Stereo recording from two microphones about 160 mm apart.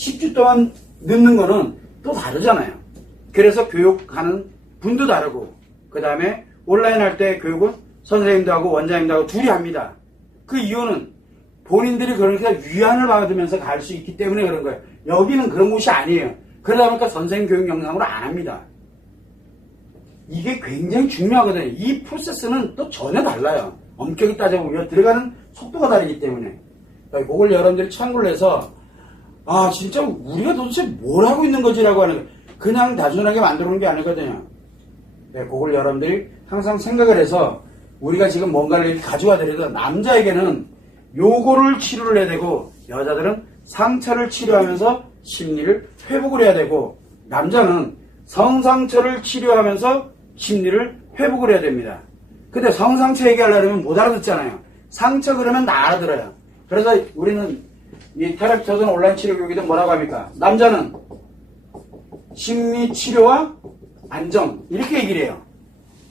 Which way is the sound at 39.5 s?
35° left (ahead or behind).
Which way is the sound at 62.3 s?
Centre (ahead or behind).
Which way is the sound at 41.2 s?
5° left (ahead or behind).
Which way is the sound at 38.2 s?
25° left (ahead or behind).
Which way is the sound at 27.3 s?
30° left (ahead or behind).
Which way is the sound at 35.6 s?
35° left (ahead or behind).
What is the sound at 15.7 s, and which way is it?
A man's voice, 15° left (ahead or behind).